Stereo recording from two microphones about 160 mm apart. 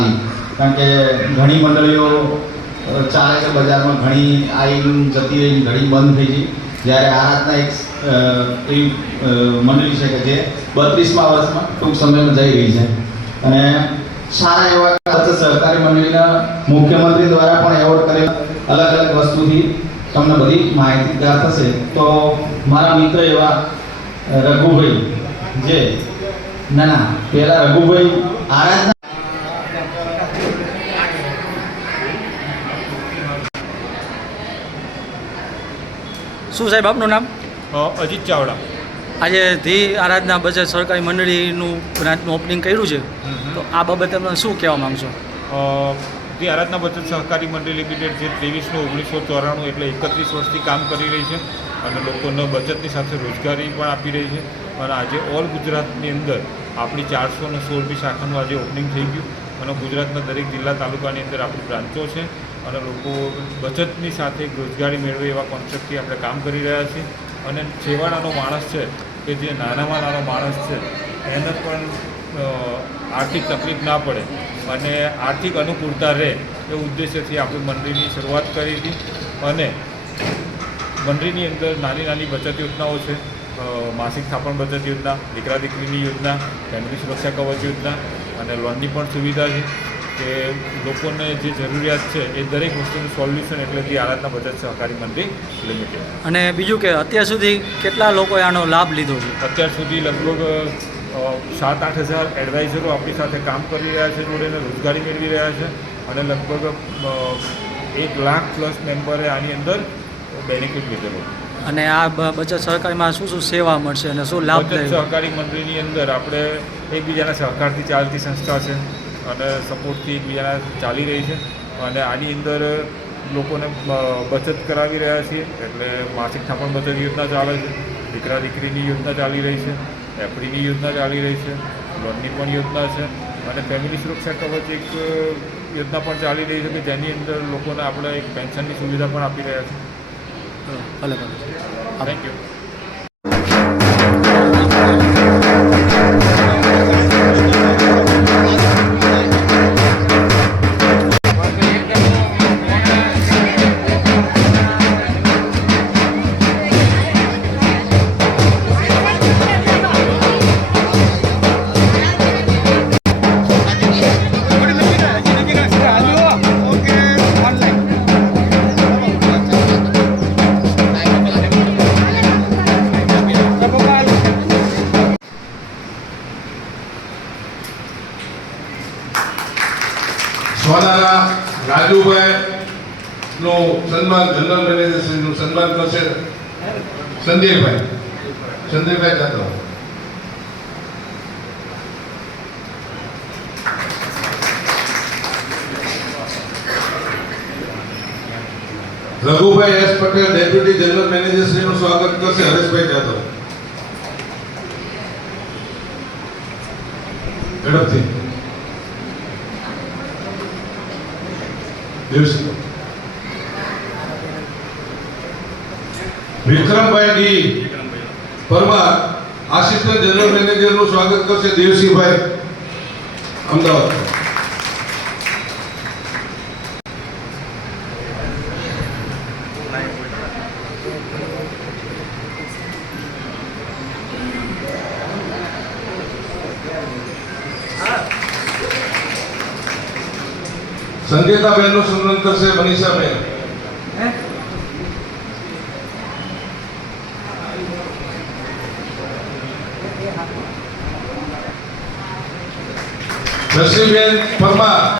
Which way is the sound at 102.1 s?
15° right (ahead or behind).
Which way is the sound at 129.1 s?
15° right (ahead or behind).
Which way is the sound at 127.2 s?
15° right (ahead or behind).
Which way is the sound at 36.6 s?
Centre (ahead or behind).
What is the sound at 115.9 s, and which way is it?
Speech, 10° right (ahead or behind).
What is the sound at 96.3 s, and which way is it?
Speech, 5° left (ahead or behind).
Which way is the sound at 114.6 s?
10° right (ahead or behind).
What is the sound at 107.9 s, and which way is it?
Speech, 15° right (ahead or behind).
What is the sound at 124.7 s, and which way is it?
A man's voice, 20° left (ahead or behind).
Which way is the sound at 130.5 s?
15° right (ahead or behind).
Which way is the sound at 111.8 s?
Centre (ahead or behind).